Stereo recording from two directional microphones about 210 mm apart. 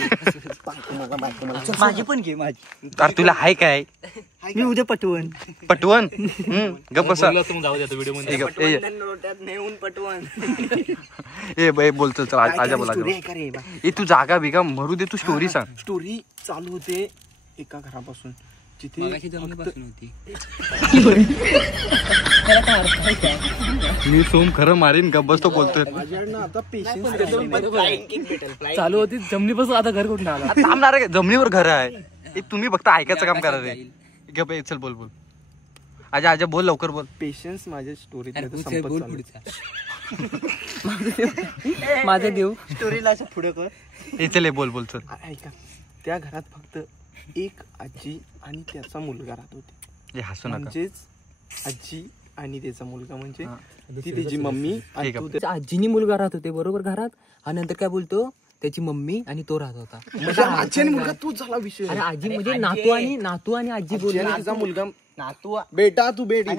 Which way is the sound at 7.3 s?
45° left (ahead or behind).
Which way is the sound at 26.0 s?
35° right (ahead or behind).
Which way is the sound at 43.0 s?
35° right (ahead or behind).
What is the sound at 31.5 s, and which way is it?
Speech, 15° left (ahead or behind).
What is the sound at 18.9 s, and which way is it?
Speech, 55° left (ahead or behind).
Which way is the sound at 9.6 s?
25° right (ahead or behind).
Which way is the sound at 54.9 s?
Centre (ahead or behind).